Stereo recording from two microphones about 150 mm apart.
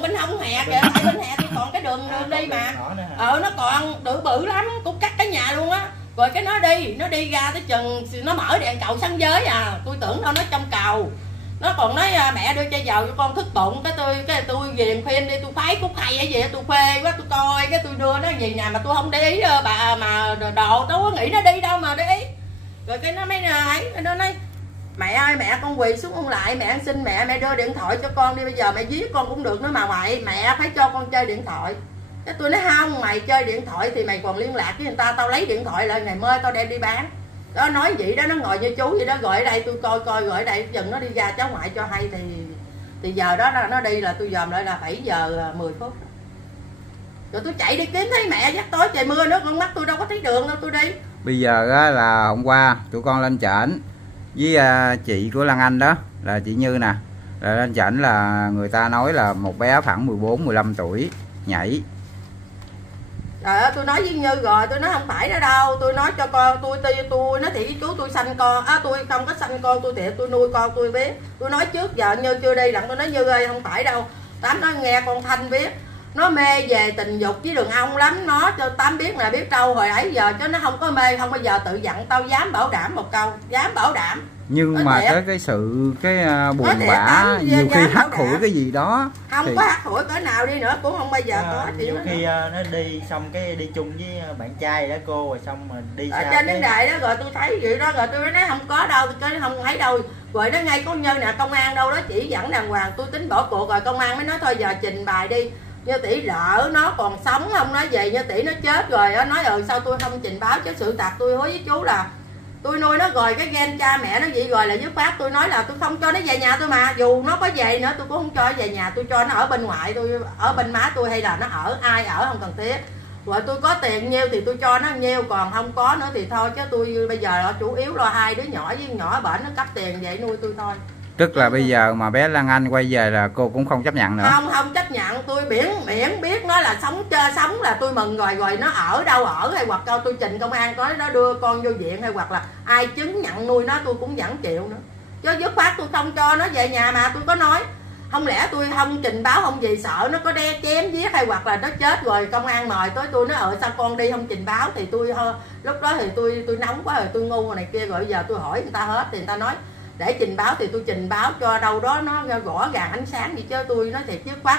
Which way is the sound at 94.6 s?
20° right (ahead or behind).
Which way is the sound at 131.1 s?
5° left (ahead or behind).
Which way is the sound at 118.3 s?
20° left (ahead or behind).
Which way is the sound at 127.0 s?
20° left (ahead or behind).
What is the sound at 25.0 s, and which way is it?
A woman's voice, 15° left (ahead or behind).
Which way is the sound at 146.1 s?
25° left (ahead or behind).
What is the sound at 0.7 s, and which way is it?
Speech, 5° left (ahead or behind).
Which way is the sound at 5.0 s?
10° left (ahead or behind).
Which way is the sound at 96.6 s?
20° left (ahead or behind).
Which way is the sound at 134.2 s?
20° left (ahead or behind).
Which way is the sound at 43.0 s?
25° left (ahead or behind).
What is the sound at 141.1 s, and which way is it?
A woman's voice, 20° left (ahead or behind).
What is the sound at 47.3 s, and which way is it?
Speech, 20° left (ahead or behind).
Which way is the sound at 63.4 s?
20° left (ahead or behind).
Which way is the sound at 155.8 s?
20° left (ahead or behind).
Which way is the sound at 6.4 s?
10° left (ahead or behind).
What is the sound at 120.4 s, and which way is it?
A woman's voice, 20° left (ahead or behind).